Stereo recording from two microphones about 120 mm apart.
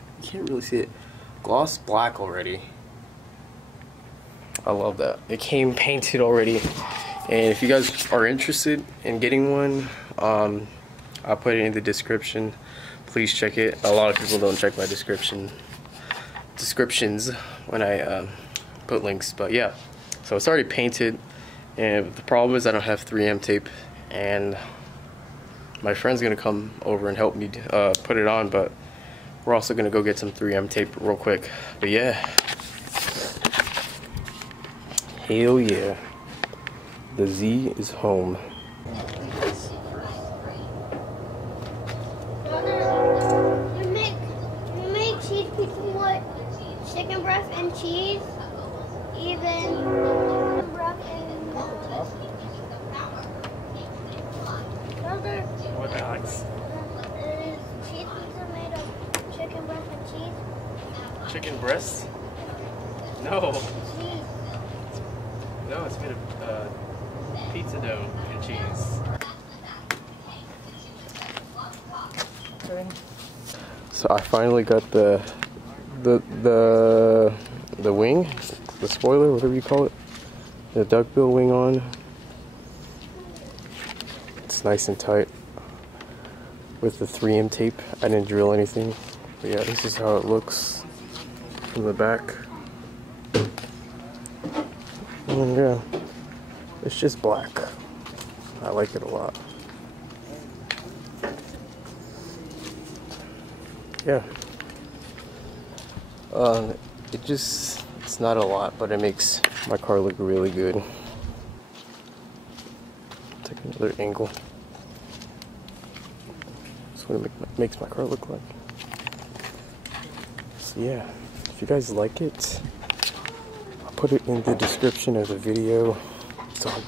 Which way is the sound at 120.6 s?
20° right (ahead or behind).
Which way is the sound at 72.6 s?
40° right (ahead or behind).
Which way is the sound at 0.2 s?
20° right (ahead or behind).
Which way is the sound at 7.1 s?
Centre (ahead or behind).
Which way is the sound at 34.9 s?
5° right (ahead or behind).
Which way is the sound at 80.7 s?
15° right (ahead or behind).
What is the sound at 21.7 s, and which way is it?
Speech, 10° left (ahead or behind).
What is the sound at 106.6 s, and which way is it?
Speech, centre (ahead or behind).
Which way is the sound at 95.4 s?
25° right (ahead or behind).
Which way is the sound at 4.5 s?
5° right (ahead or behind).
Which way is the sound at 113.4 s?
10° right (ahead or behind).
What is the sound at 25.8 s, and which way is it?
Speech, 5° left (ahead or behind).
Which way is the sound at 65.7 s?
5° left (ahead or behind).